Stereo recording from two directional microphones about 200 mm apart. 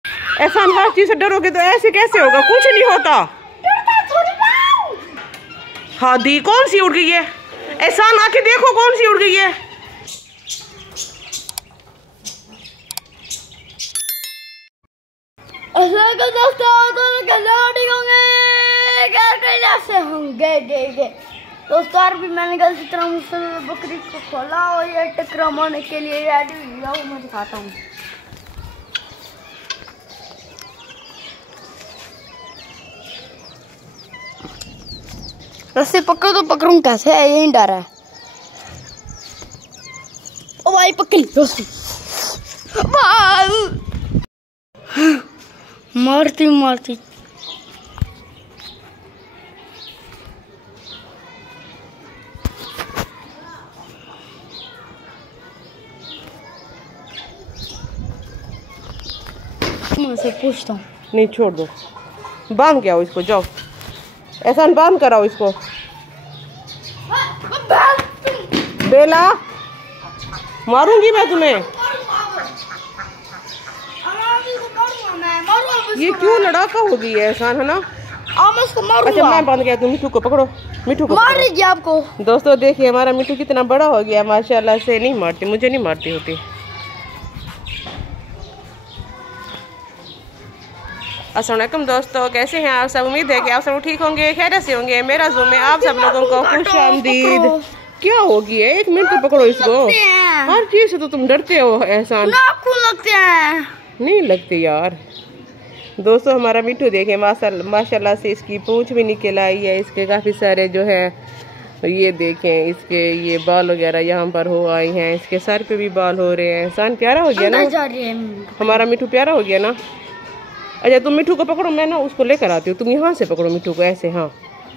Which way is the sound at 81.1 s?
10° left (ahead or behind).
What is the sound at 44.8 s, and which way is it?
Gasp, centre (ahead or behind).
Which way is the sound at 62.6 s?
Centre (ahead or behind).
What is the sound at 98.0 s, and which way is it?
Speech, 20° right (ahead or behind).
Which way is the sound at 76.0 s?
Centre (ahead or behind).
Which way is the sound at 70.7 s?
Centre (ahead or behind).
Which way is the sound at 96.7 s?
45° right (ahead or behind).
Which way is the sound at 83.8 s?
25° left (ahead or behind).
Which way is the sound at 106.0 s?
15° right (ahead or behind).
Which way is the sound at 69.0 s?
5° right (ahead or behind).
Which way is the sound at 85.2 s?
Centre (ahead or behind).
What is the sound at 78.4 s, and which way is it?
Speech, 35° left (ahead or behind).